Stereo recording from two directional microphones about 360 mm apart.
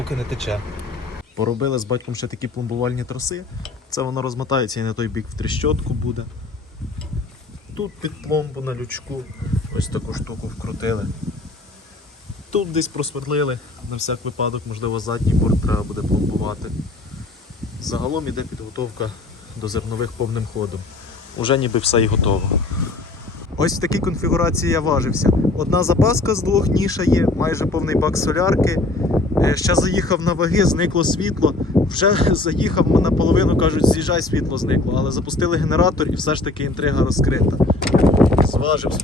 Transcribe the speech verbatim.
Поки не тече. Поробили з батьком ще такі пломбувальні троси. Це воно розмотається і на той бік в тріщотку буде. Тут під пломбу на лючку ось таку штуку вкрутили. Тут десь просверлили, на всяк випадок, можливо, задній борт треба буде пломбувати. Загалом іде підготовка до зернових повним ходом. Уже ніби все і готово. Ось в такій конфігурації я важився. Одна запаска з двох ніша є, майже повний бак солярки. Ще заїхав на ваги, зникло світло. Вже заїхав наполовину, кажуть, з'їжджай, світло зникло. Але запустили генератор і все ж таки інтрига розкрита. Зважився.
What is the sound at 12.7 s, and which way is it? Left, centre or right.
Speech, centre.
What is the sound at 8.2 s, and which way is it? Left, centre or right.
Speech, centre.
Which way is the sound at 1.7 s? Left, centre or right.
Centre.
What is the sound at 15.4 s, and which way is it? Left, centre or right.
Speech, centre.